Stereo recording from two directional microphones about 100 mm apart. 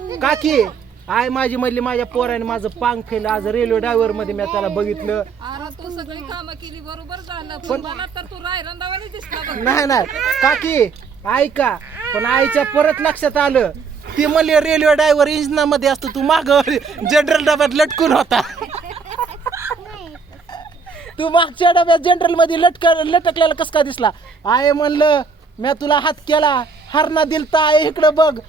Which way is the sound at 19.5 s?
20° left (ahead or behind).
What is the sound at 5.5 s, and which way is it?
A woman's voice, 45° right (ahead or behind).